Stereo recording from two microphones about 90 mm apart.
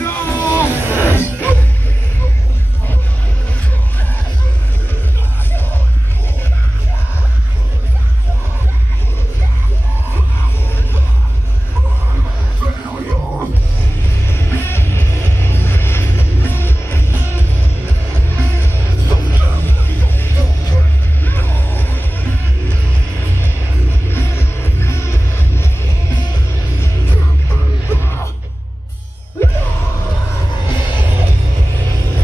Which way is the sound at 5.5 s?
20° left (ahead or behind).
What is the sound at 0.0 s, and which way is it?
Music, 25° left (ahead or behind).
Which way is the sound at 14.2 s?
25° left (ahead or behind).